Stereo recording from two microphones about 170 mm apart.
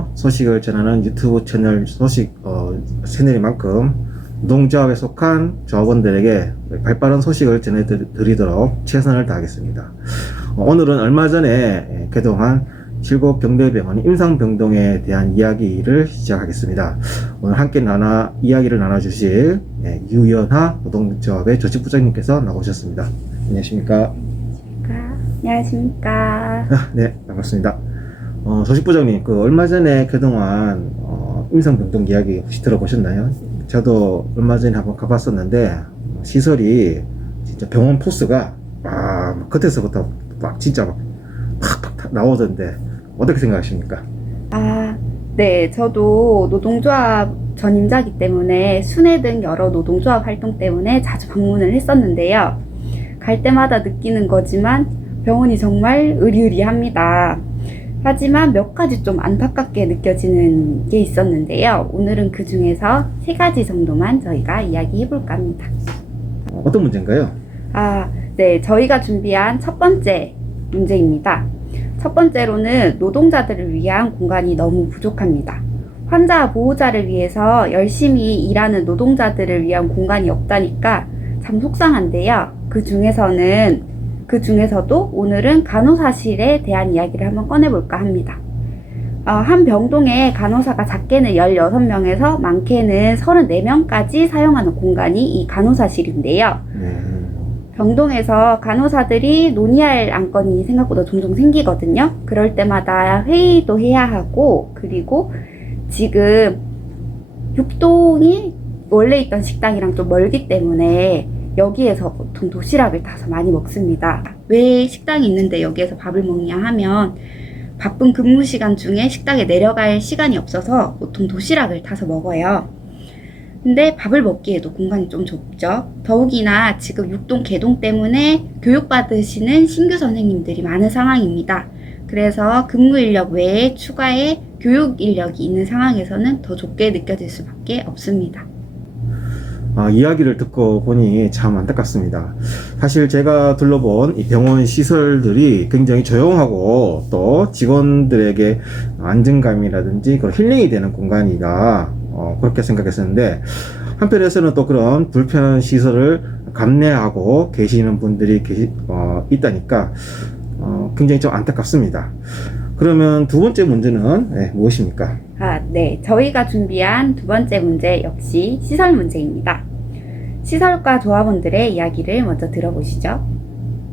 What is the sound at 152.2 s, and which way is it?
Speech, 20° right (ahead or behind).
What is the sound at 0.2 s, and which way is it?
Speech, 20° right (ahead or behind).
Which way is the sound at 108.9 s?
10° left (ahead or behind).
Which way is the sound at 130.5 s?
Centre (ahead or behind).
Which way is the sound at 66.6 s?
15° right (ahead or behind).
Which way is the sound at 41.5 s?
15° right (ahead or behind).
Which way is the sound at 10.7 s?
20° right (ahead or behind).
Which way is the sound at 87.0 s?
10° left (ahead or behind).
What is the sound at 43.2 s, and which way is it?
Speech, 15° right (ahead or behind).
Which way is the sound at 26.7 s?
20° right (ahead or behind).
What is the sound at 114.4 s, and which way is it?
A woman's voice, centre (ahead or behind).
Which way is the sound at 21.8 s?
15° right (ahead or behind).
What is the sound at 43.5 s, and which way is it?
Speech, 10° right (ahead or behind).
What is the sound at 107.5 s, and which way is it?
A woman's voice, 10° left (ahead or behind).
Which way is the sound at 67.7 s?
10° left (ahead or behind).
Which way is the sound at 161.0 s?
20° right (ahead or behind).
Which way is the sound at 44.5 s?
15° left (ahead or behind).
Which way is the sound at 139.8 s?
20° right (ahead or behind).